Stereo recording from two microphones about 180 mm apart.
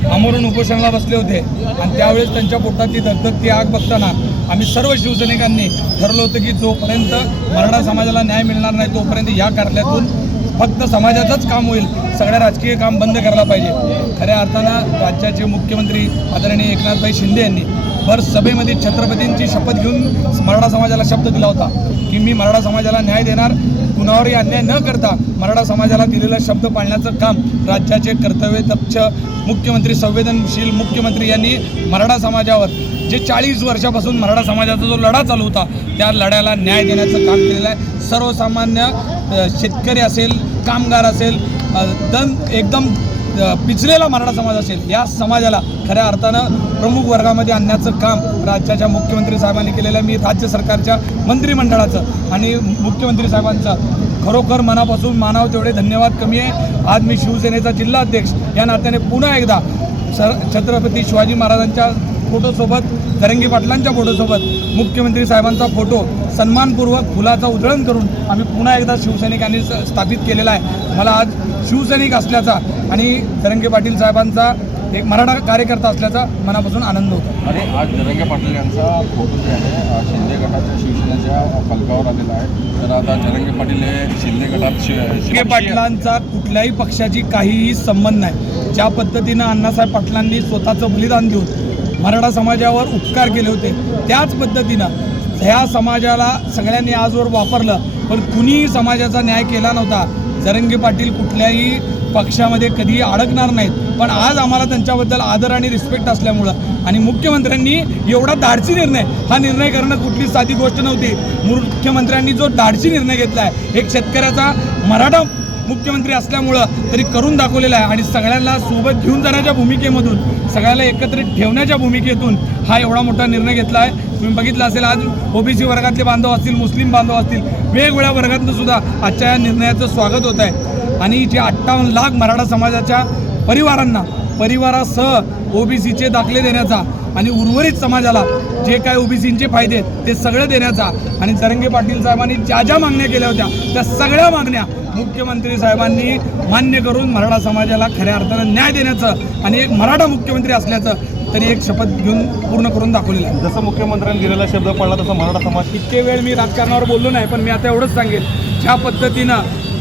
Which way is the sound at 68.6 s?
15° left (ahead or behind).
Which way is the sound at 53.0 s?
15° left (ahead or behind).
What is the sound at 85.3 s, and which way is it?
Speech, 15° left (ahead or behind).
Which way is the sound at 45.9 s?
10° left (ahead or behind).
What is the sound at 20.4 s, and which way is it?
Speech, 15° left (ahead or behind).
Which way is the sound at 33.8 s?
15° left (ahead or behind).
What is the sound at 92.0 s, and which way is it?
Speech, 10° left (ahead or behind).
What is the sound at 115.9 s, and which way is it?
A man's voice, 10° left (ahead or behind).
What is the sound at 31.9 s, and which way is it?
Speech, 15° left (ahead or behind).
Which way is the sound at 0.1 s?
10° left (ahead or behind).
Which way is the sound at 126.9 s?
15° left (ahead or behind).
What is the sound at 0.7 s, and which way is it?
Speech, 15° left (ahead or behind).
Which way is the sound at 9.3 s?
10° left (ahead or behind).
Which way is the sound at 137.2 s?
15° left (ahead or behind).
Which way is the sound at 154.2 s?
40° left (ahead or behind).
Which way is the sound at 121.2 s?
10° left (ahead or behind).